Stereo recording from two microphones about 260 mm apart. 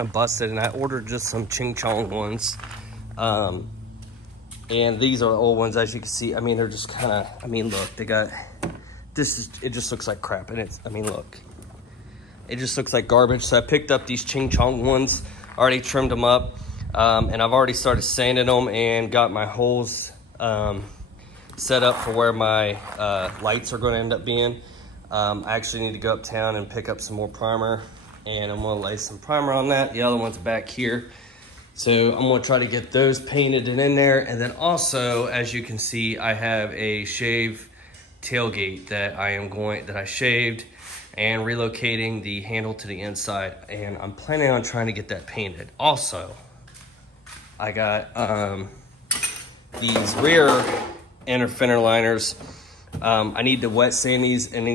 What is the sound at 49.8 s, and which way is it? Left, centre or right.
Speech, centre.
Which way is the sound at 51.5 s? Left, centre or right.
Centre.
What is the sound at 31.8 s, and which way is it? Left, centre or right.
Speech, left.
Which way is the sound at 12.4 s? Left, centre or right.
Centre.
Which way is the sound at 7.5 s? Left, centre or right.
Centre.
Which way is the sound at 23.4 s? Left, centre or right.
Centre.